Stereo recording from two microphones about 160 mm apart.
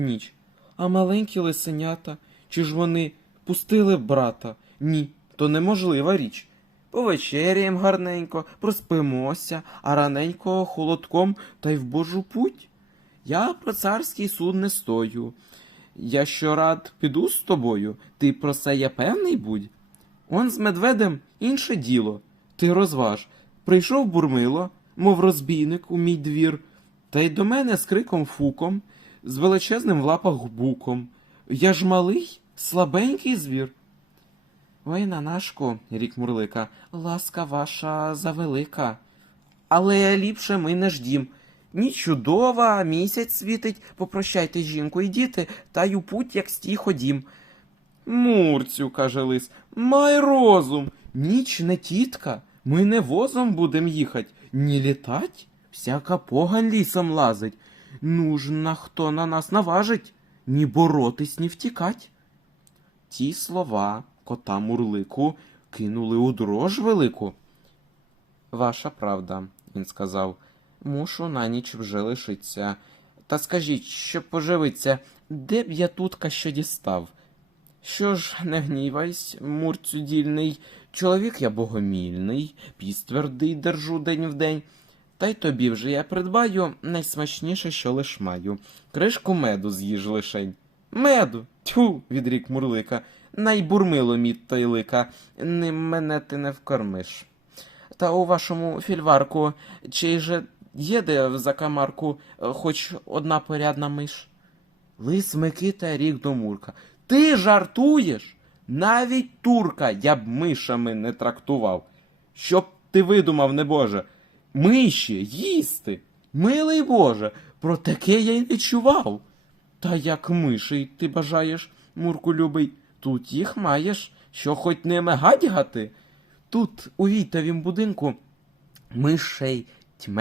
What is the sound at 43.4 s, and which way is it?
Speech, 20° right (ahead or behind).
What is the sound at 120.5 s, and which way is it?
Speech, 30° right (ahead or behind).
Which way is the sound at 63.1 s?
25° right (ahead or behind).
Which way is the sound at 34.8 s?
30° right (ahead or behind).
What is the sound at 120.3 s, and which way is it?
Speech, 20° right (ahead or behind).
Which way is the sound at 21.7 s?
25° right (ahead or behind).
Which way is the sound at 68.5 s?
30° right (ahead or behind).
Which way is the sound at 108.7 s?
25° right (ahead or behind).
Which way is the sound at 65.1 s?
25° right (ahead or behind).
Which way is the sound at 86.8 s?
30° right (ahead or behind).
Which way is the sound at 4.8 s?
25° right (ahead or behind).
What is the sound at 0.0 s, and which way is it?
Speech, 30° right (ahead or behind).